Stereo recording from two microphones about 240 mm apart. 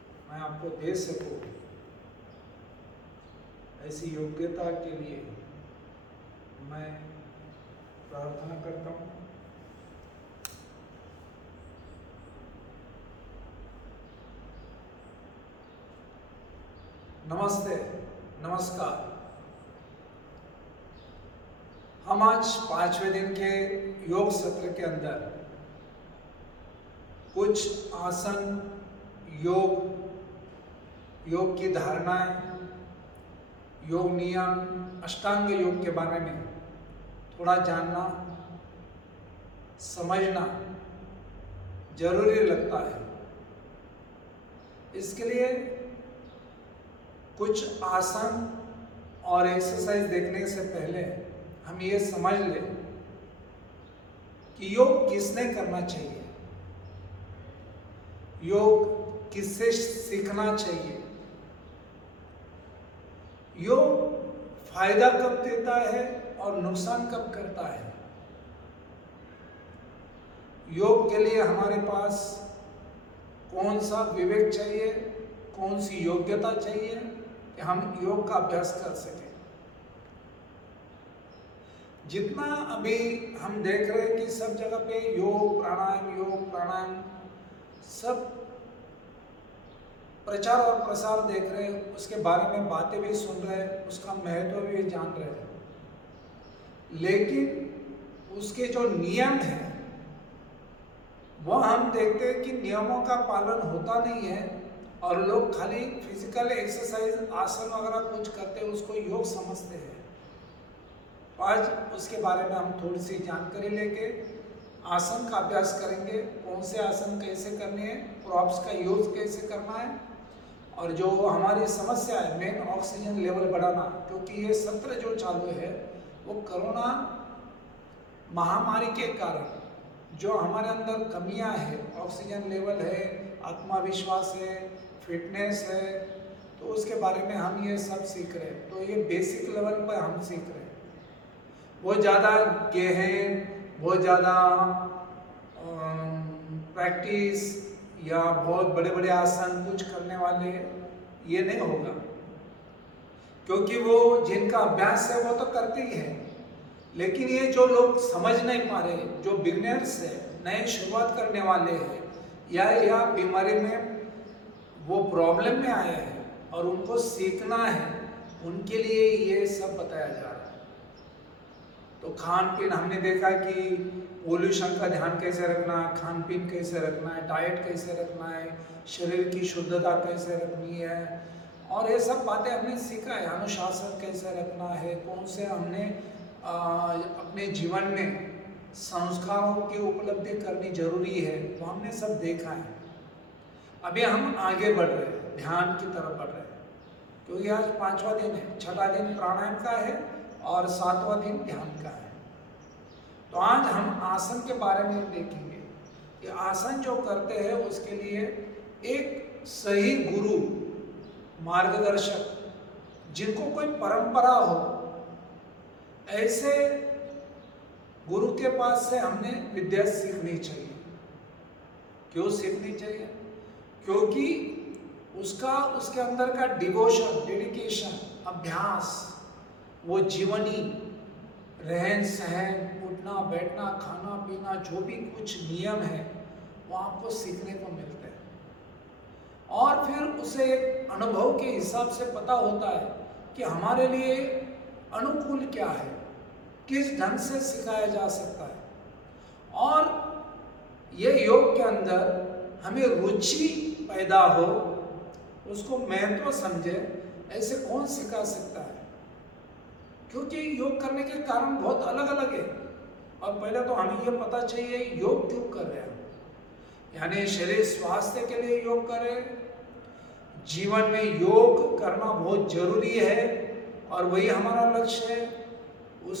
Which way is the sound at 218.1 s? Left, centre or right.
Centre.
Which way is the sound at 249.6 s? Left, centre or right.
Centre.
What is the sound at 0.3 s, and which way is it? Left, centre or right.
A man's voice, centre.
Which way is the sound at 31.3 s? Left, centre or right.
Centre.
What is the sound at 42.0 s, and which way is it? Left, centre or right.
A man's voice, centre.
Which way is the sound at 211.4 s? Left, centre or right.
Centre.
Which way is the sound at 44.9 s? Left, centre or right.
Centre.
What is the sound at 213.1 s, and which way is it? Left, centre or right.
A man's voice, centre.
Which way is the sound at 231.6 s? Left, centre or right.
Centre.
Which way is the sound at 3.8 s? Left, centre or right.
Centre.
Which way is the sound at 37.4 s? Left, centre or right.
Centre.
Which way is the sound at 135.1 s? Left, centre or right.
Centre.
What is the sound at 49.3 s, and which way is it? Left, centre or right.
A man's voice, centre.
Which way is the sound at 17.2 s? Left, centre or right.
Centre.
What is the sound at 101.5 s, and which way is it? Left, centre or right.
A man's voice, centre.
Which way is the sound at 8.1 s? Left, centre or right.
Centre.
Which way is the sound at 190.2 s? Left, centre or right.
Centre.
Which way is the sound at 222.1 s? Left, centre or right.
Centre.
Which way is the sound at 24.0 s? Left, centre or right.
Centre.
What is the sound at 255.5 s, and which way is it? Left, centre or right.
A man's voice, centre.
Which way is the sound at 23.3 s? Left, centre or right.
Centre.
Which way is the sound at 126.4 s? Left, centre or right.
Centre.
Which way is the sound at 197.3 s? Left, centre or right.
Centre.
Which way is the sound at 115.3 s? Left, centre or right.
Centre.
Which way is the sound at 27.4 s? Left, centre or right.
Centre.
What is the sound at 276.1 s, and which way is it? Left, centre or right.
A man's voice, centre.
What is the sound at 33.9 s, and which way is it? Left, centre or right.
A man's voice, centre.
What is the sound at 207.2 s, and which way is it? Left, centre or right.
A man's voice, centre.